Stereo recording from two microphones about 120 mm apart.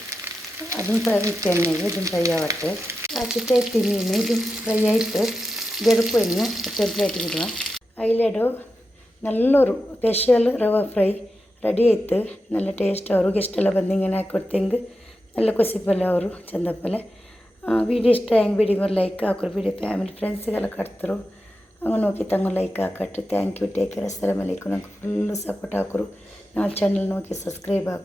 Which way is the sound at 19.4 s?
5° right (ahead or behind).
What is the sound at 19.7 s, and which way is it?
Speech, 5° left (ahead or behind).